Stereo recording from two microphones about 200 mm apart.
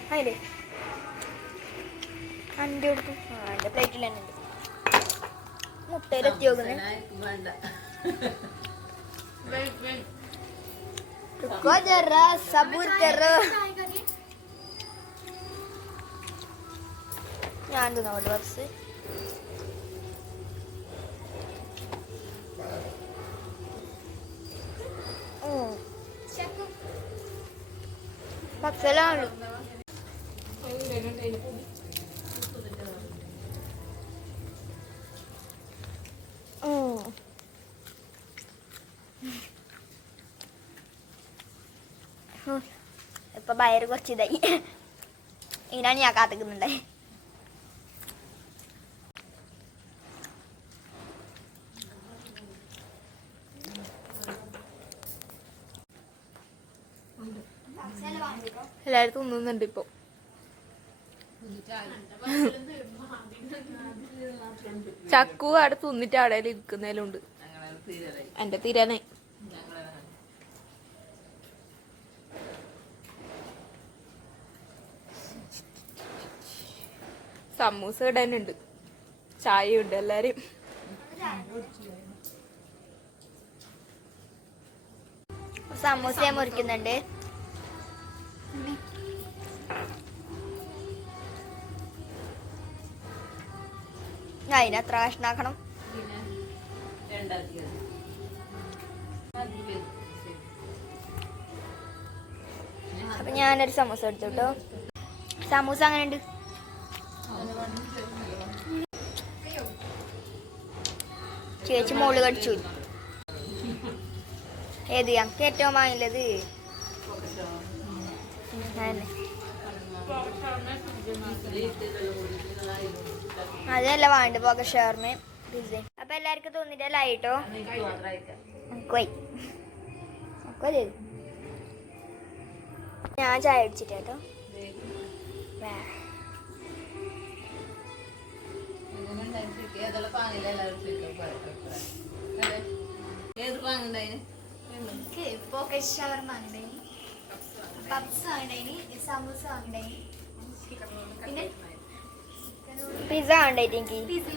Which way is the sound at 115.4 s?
15° left (ahead or behind).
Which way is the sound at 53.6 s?
30° left (ahead or behind).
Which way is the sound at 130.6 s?
20° right (ahead or behind).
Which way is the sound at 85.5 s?
Centre (ahead or behind).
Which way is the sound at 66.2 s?
Centre (ahead or behind).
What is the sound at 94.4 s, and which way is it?
A woman's voice, centre (ahead or behind).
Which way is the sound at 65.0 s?
5° right (ahead or behind).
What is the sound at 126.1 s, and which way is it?
A woman's voice, 10° right (ahead or behind).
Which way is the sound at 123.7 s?
Centre (ahead or behind).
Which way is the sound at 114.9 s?
Centre (ahead or behind).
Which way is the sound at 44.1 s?
10° left (ahead or behind).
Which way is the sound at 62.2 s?
10° right (ahead or behind).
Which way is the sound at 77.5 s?
5° left (ahead or behind).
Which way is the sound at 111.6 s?
5° right (ahead or behind).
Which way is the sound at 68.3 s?
25° left (ahead or behind).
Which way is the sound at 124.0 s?
15° left (ahead or behind).